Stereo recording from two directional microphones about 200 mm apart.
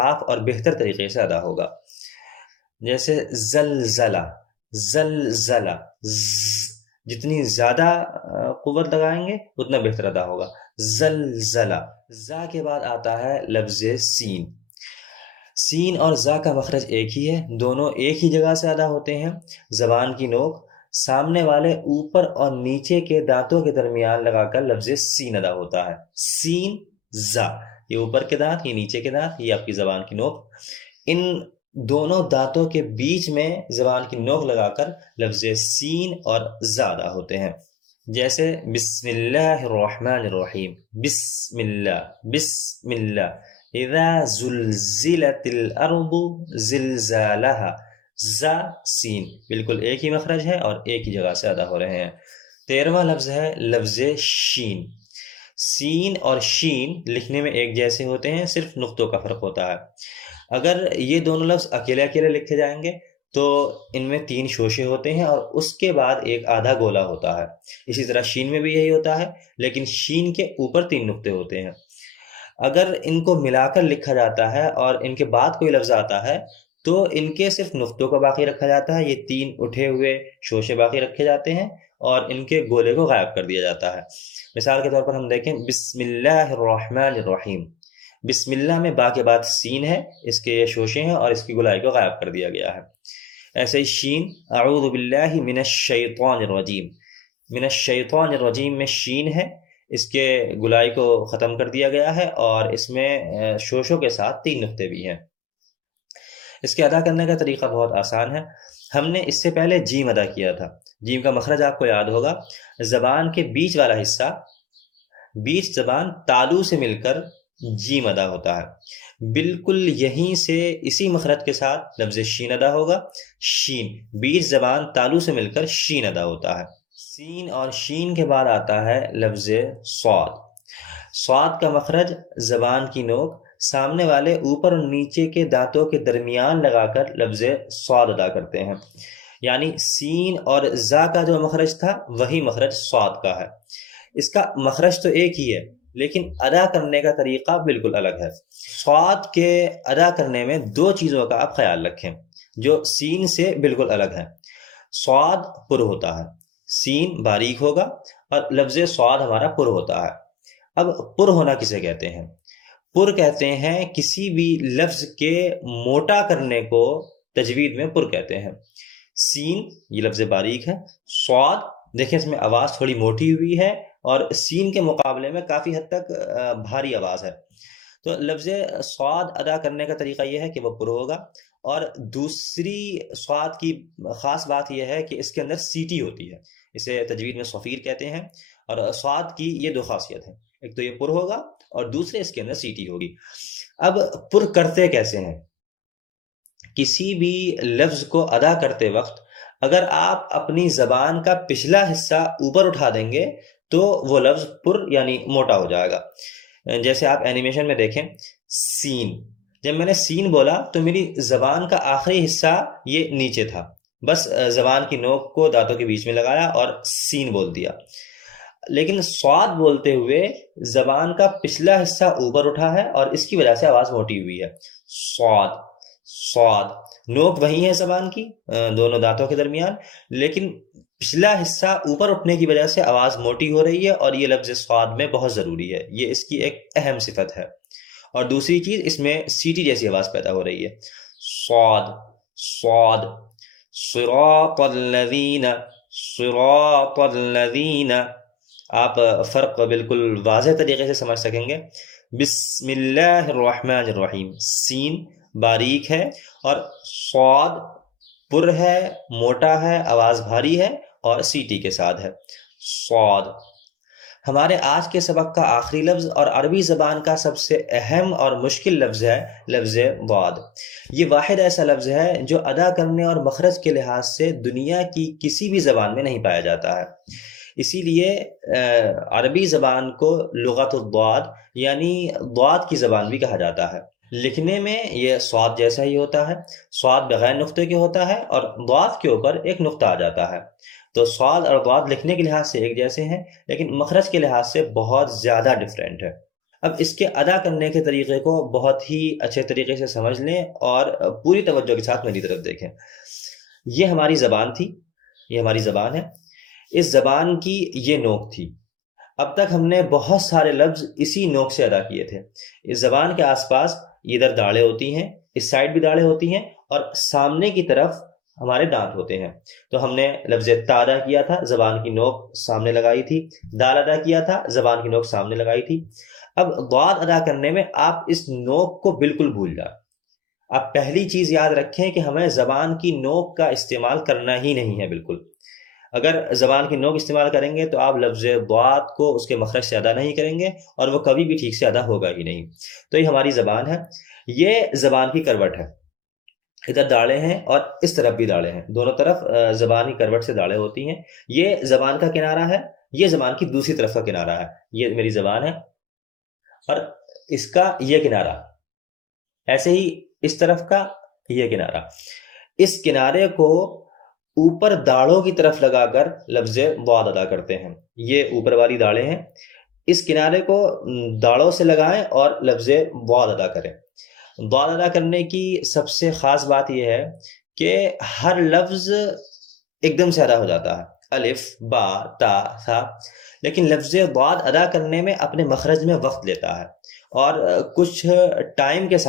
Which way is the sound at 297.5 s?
40° left (ahead or behind).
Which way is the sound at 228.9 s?
40° left (ahead or behind).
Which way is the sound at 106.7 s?
35° left (ahead or behind).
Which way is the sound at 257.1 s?
40° left (ahead or behind).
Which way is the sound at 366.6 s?
40° left (ahead or behind).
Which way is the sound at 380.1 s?
45° left (ahead or behind).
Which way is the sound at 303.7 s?
40° left (ahead or behind).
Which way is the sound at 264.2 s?
40° left (ahead or behind).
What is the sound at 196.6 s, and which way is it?
Speech, 35° left (ahead or behind).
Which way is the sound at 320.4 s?
35° left (ahead or behind).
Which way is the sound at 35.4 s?
40° left (ahead or behind).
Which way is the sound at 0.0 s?
35° left (ahead or behind).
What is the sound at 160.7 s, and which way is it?
Speech, 35° left (ahead or behind).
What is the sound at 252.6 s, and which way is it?
Speech, 40° left (ahead or behind).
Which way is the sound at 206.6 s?
40° left (ahead or behind).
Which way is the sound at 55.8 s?
40° left (ahead or behind).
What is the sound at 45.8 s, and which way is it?
Speech, 35° left (ahead or behind).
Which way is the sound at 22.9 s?
40° left (ahead or behind).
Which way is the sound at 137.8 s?
40° left (ahead or behind).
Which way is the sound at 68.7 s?
40° left (ahead or behind).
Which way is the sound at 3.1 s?
40° left (ahead or behind).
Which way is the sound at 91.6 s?
40° left (ahead or behind).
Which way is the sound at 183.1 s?
35° left (ahead or behind).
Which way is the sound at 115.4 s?
40° left (ahead or behind).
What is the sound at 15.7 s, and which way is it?
Speech, 40° left (ahead or behind).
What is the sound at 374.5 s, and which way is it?
Speech, 40° left (ahead or behind).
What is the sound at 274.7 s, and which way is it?
Speech, 35° left (ahead or behind).